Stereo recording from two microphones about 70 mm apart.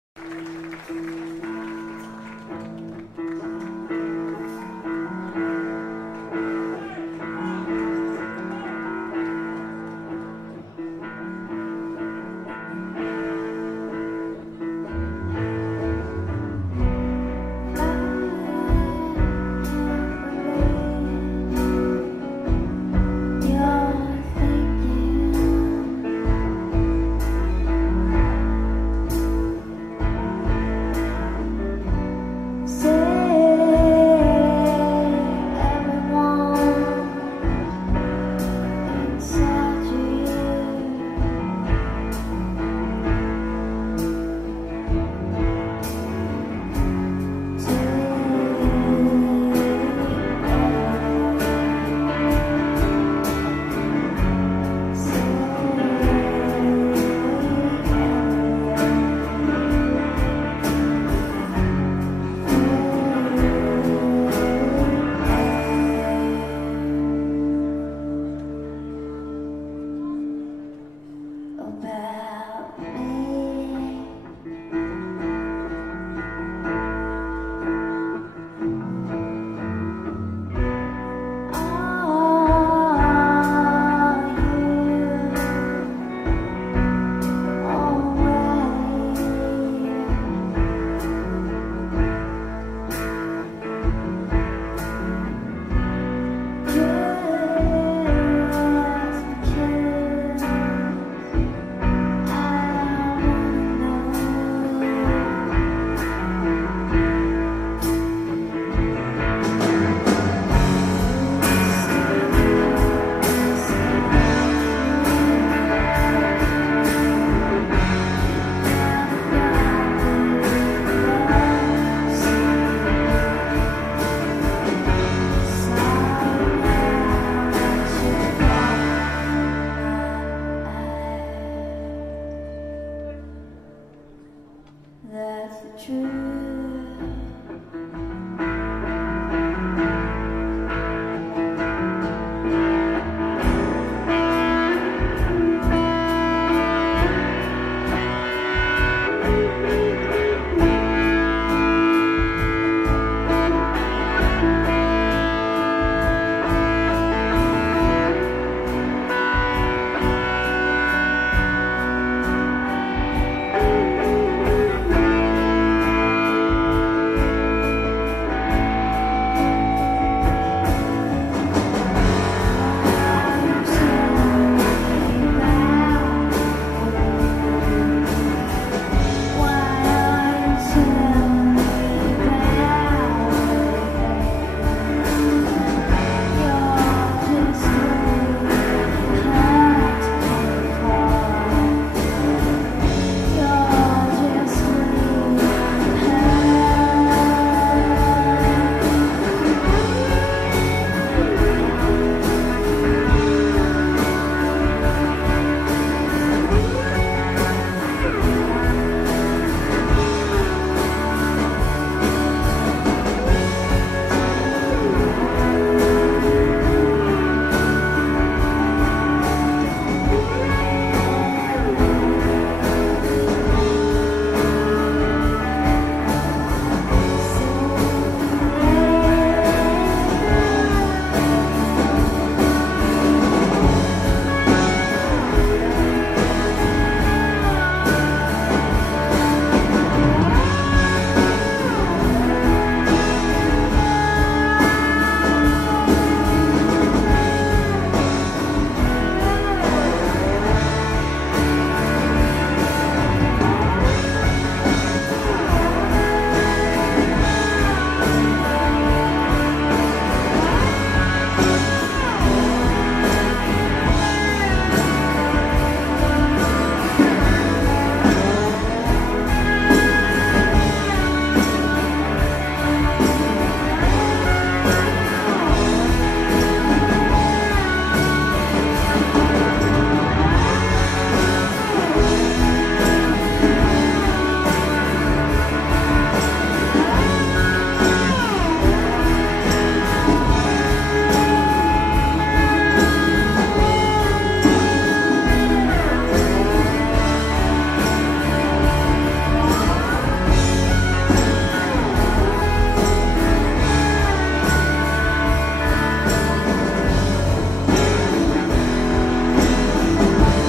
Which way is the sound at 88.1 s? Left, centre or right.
Left.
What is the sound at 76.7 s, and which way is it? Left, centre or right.
Music, centre.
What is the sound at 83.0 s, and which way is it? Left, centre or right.
Music, centre.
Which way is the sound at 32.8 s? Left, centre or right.
Centre.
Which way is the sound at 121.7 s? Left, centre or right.
Centre.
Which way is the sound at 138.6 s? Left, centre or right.
Centre.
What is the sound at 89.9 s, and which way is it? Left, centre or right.
Music, centre.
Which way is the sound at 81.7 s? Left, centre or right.
Left.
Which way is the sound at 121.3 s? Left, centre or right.
Left.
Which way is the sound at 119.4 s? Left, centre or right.
Left.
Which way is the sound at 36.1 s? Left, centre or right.
Centre.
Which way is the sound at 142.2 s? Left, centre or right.
Left.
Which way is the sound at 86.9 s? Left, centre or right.
Centre.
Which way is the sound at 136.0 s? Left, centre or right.
Centre.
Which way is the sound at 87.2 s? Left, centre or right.
Centre.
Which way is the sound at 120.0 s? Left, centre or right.
Centre.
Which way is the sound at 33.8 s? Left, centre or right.
Left.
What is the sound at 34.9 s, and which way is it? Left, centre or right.
Music, left.